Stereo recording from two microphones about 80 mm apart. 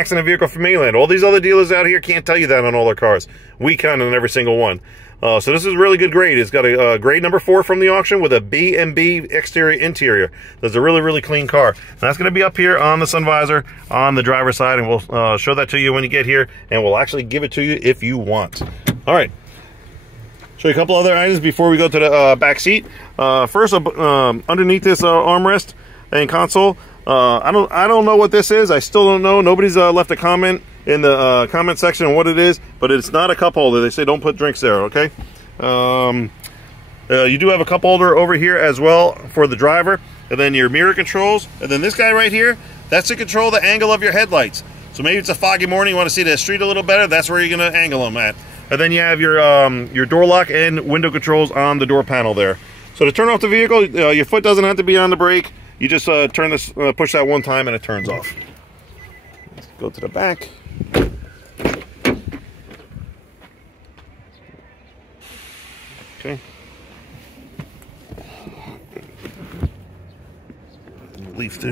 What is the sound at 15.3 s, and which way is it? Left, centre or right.
Speech, centre.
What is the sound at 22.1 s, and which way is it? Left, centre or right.
Speech, centre.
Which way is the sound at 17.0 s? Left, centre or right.
Left.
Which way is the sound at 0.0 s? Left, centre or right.
Left.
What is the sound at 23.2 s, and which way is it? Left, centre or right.
Speech, centre.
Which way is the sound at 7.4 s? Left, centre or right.
Left.